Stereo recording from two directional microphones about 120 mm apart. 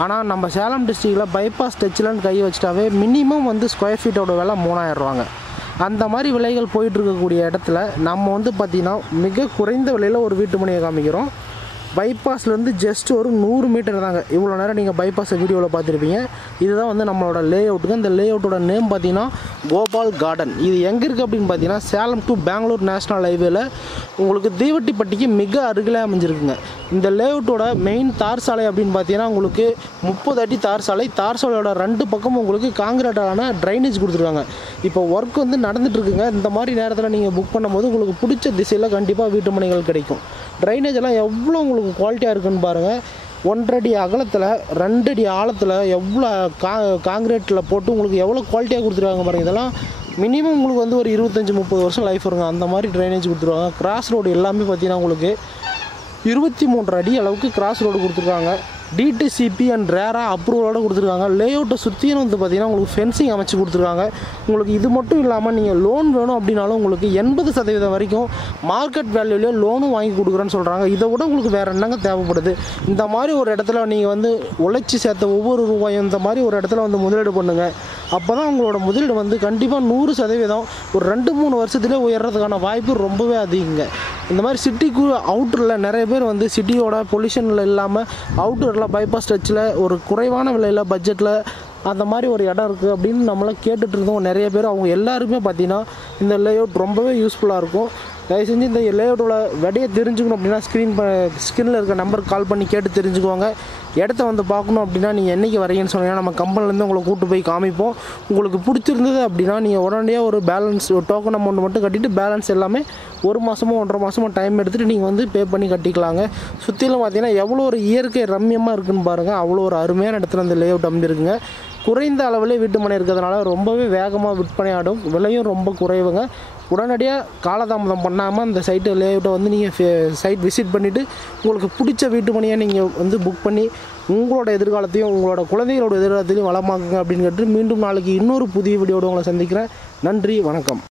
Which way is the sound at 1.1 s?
30° left (ahead or behind).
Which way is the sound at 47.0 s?
5° left (ahead or behind).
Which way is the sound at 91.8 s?
15° left (ahead or behind).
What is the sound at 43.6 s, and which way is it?
Speech, 5° right (ahead or behind).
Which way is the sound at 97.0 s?
10° left (ahead or behind).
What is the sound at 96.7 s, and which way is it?
Speech, 30° left (ahead or behind).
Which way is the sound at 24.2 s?
Centre (ahead or behind).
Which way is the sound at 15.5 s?
15° left (ahead or behind).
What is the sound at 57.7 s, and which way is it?
Speech, 35° left (ahead or behind).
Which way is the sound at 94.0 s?
5° left (ahead or behind).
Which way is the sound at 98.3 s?
10° left (ahead or behind).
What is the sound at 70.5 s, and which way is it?
Speech, centre (ahead or behind).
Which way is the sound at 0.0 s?
15° left (ahead or behind).